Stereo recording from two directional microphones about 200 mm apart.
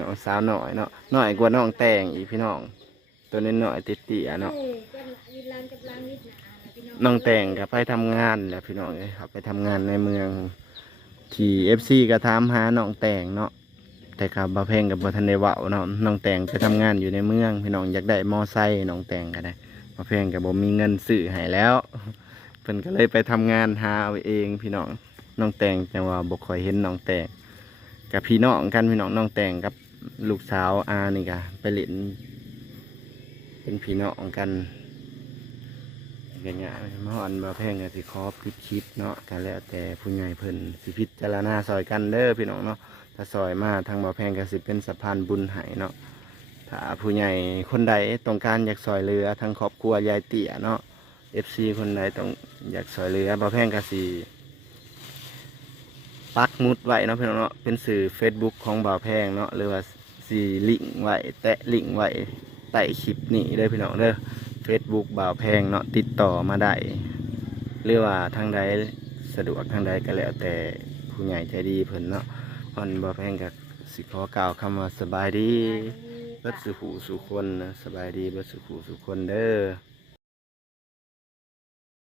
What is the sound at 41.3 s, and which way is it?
Speech, 15° right (ahead or behind).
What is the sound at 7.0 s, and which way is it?
Speech, 5° right (ahead or behind).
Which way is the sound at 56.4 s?
10° right (ahead or behind).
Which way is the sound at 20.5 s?
Centre (ahead or behind).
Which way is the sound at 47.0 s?
15° right (ahead or behind).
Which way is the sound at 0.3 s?
15° right (ahead or behind).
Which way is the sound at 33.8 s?
20° right (ahead or behind).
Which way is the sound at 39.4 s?
15° right (ahead or behind).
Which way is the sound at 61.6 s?
15° right (ahead or behind).